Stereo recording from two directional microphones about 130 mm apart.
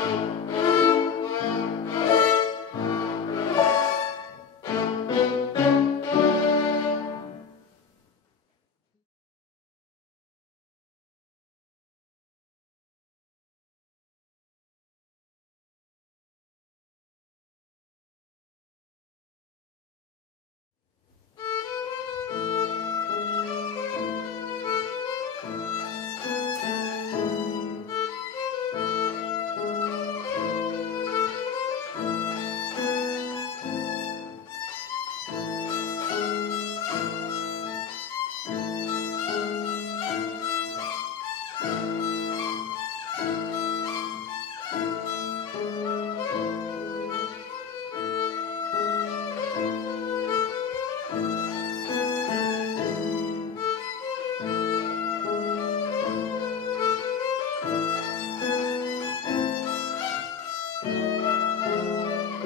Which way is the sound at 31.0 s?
25° left (ahead or behind).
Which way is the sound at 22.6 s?
25° left (ahead or behind).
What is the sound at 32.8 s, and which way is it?
Violin, 35° left (ahead or behind).